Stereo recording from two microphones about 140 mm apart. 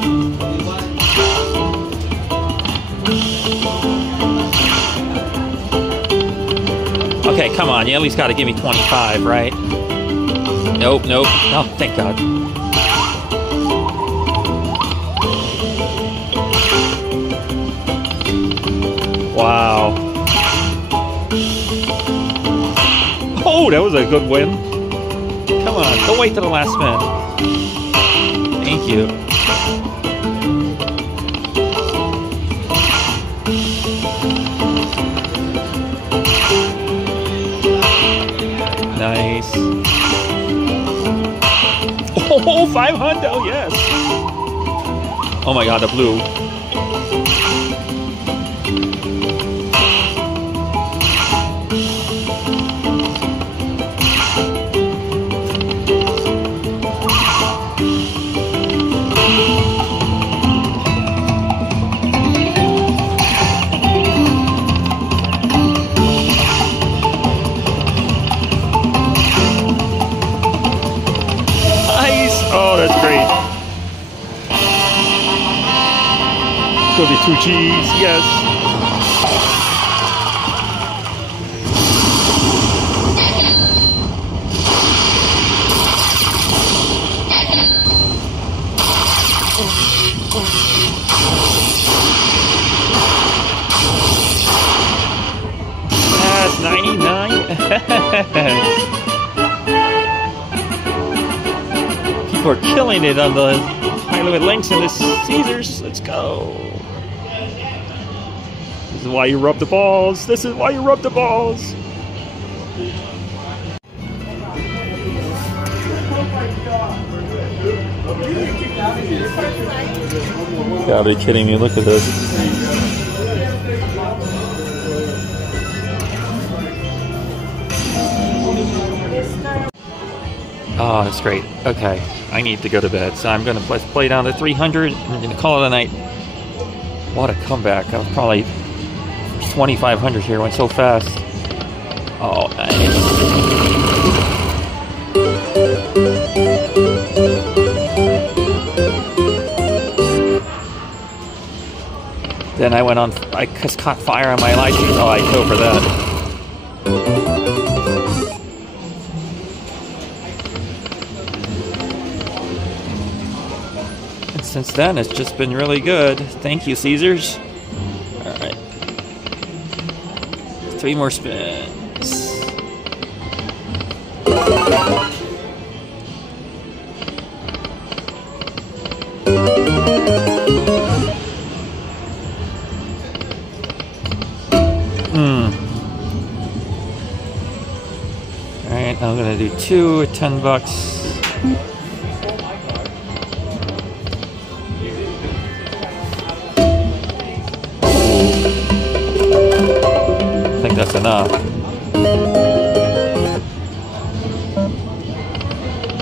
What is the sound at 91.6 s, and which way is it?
Music, 25° left (ahead or behind).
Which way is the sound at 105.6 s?
Centre (ahead or behind).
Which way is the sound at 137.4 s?
Centre (ahead or behind).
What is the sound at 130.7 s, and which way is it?
Speech, centre (ahead or behind).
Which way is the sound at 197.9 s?
25° left (ahead or behind).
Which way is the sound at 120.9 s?
40° right (ahead or behind).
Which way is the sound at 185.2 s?
5° right (ahead or behind).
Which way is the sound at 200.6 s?
5° left (ahead or behind).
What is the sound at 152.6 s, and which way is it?
Speech, centre (ahead or behind).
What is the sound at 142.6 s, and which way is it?
Speech, 10° right (ahead or behind).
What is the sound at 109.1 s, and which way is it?
Speech, 5° right (ahead or behind).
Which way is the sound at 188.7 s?
Centre (ahead or behind).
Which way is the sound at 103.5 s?
15° right (ahead or behind).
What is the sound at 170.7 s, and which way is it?
Speech, centre (ahead or behind).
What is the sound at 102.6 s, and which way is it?
Speech, 5° left (ahead or behind).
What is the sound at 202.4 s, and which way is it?
Music, 30° left (ahead or behind).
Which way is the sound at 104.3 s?
5° right (ahead or behind).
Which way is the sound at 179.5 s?
25° left (ahead or behind).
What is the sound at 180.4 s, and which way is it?
Music, 5° left (ahead or behind).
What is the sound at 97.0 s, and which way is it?
Speech, 5° right (ahead or behind).